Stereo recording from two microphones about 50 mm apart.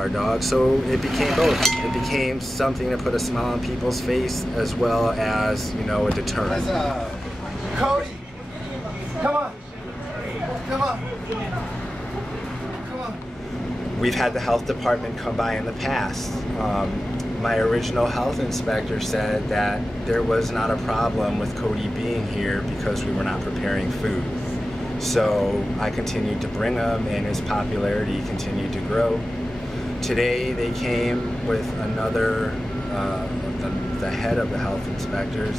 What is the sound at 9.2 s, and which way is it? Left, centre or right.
Speech, right.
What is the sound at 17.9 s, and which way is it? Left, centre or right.
Speech, centre.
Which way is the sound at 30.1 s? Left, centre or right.
Centre.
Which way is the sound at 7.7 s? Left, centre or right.
Centre.